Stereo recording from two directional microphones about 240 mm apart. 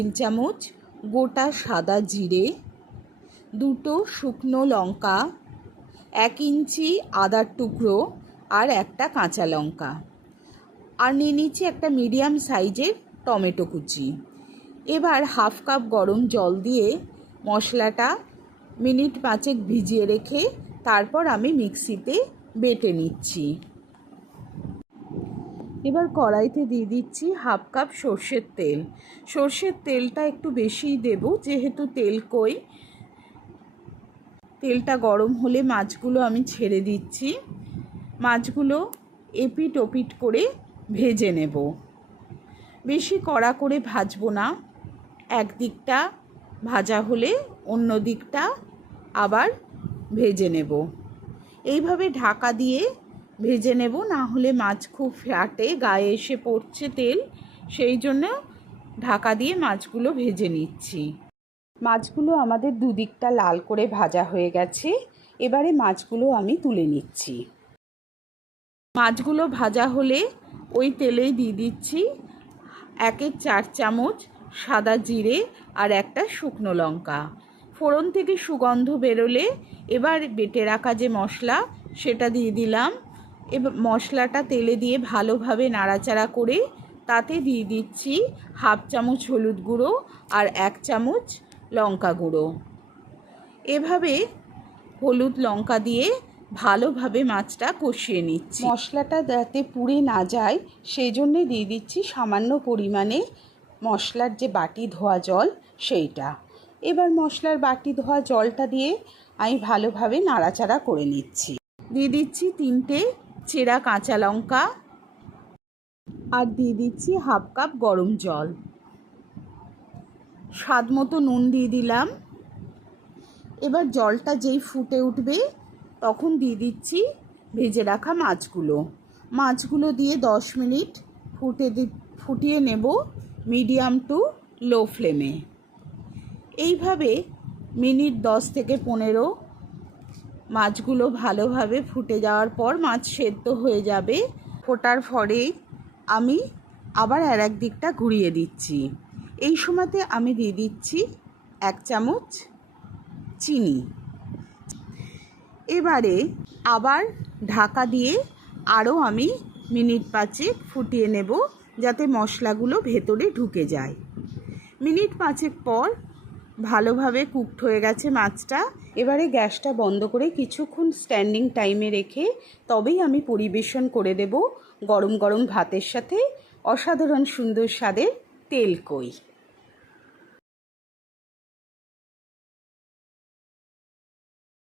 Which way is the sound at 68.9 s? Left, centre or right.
Centre.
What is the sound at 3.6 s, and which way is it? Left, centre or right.
A woman's voice, centre.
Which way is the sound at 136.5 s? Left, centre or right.
Centre.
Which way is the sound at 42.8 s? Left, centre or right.
Centre.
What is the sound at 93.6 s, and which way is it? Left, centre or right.
A woman's voice, centre.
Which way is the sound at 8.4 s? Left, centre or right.
Centre.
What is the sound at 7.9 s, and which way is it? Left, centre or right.
Speech, centre.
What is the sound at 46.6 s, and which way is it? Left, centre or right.
A woman's voice, centre.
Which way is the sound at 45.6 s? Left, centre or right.
Centre.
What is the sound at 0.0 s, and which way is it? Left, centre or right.
A woman's voice, centre.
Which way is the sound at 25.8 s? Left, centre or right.
Centre.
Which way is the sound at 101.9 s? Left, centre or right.
Left.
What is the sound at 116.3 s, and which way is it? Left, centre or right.
A woman's voice, centre.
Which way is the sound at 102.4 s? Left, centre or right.
Centre.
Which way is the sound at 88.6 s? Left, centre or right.
Centre.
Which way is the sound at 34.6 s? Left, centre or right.
Centre.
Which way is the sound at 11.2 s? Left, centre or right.
Centre.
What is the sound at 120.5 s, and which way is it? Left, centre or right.
A woman's voice, centre.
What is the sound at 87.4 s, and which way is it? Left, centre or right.
A woman's voice, left.